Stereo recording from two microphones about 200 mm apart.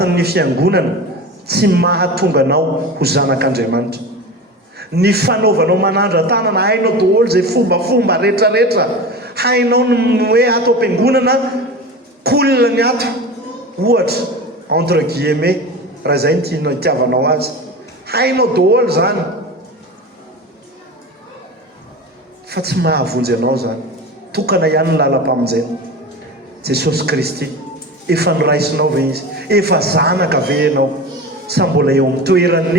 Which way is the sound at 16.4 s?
55° right (ahead or behind).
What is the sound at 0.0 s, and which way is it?
A man's voice, 55° right (ahead or behind).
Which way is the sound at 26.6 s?
55° right (ahead or behind).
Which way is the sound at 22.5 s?
55° right (ahead or behind).